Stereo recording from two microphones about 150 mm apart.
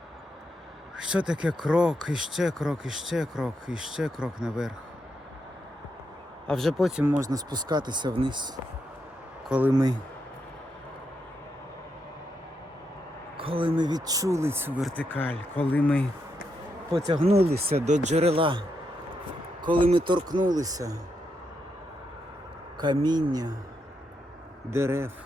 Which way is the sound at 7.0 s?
20° right (ahead or behind).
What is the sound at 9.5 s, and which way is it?
Speech, 10° right (ahead or behind).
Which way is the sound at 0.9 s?
5° right (ahead or behind).